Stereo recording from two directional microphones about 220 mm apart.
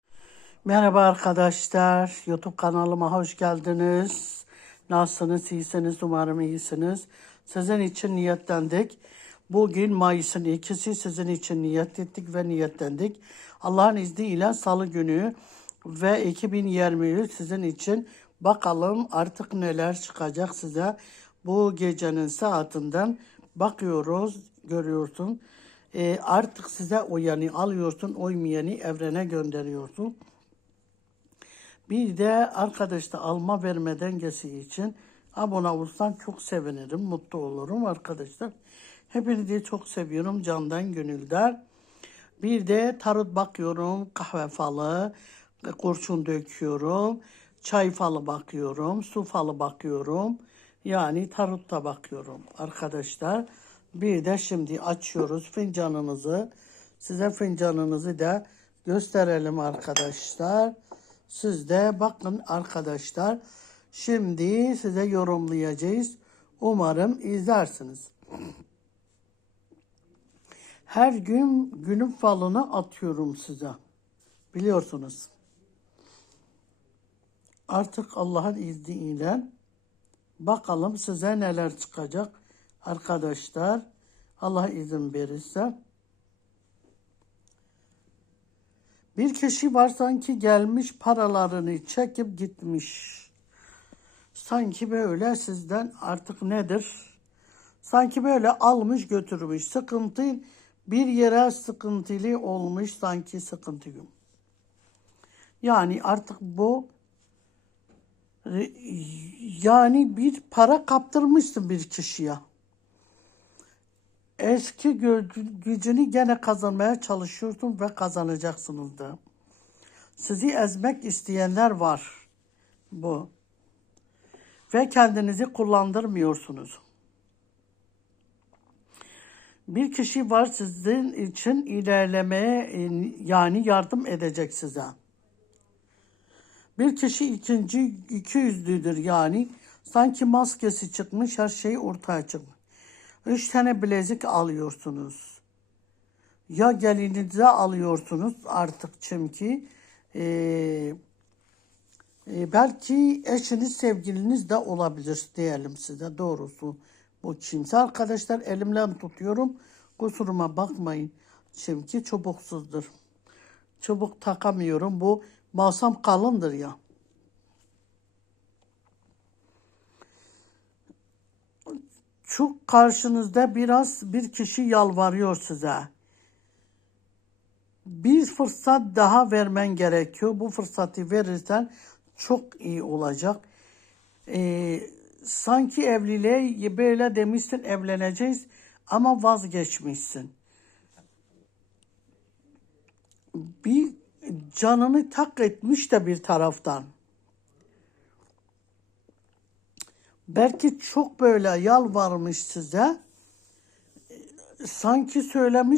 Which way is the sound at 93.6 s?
10° left (ahead or behind).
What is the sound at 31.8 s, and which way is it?
Speech, 5° left (ahead or behind).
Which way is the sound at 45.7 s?
Centre (ahead or behind).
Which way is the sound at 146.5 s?
15° left (ahead or behind).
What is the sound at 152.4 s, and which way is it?
A man's voice, 15° left (ahead or behind).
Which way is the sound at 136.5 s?
20° left (ahead or behind).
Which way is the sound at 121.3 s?
10° left (ahead or behind).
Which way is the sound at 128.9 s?
5° left (ahead or behind).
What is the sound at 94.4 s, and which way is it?
Speech, centre (ahead or behind).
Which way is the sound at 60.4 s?
15° left (ahead or behind).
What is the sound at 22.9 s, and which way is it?
Speech, 5° left (ahead or behind).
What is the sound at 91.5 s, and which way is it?
Speech, 15° left (ahead or behind).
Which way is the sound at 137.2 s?
20° left (ahead or behind).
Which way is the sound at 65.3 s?
15° left (ahead or behind).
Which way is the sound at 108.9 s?
10° left (ahead or behind).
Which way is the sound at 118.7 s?
10° left (ahead or behind).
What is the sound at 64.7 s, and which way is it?
Speech, centre (ahead or behind).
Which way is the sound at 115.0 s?
10° left (ahead or behind).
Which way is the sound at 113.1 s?
10° left (ahead or behind).